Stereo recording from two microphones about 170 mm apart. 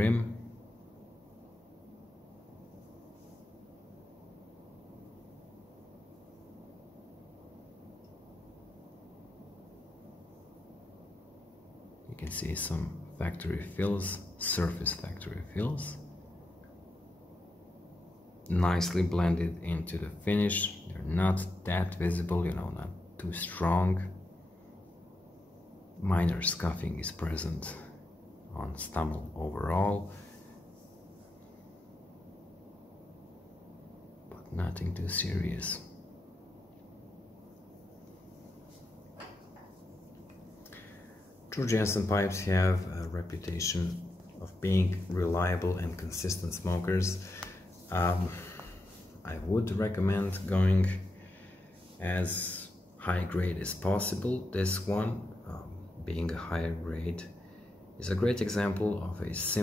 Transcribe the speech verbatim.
rim. You can see some factory fills, surface factory fills, nicely blended into the finish. They're not that visible, you know, not too strong. Minor scuffing is present on Stummel overall, but nothing too serious. True Jensen pipes have a reputation of being reliable and consistent smokers. Um, I would recommend going as high grade as possible. This one, um, being a higher grade, is a great example of a simple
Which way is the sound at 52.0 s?
10° left (ahead or behind).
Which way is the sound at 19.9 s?
10° left (ahead or behind).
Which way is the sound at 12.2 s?
10° left (ahead or behind).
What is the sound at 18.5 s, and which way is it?
Speech, 5° left (ahead or behind).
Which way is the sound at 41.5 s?
15° left (ahead or behind).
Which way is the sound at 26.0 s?
10° left (ahead or behind).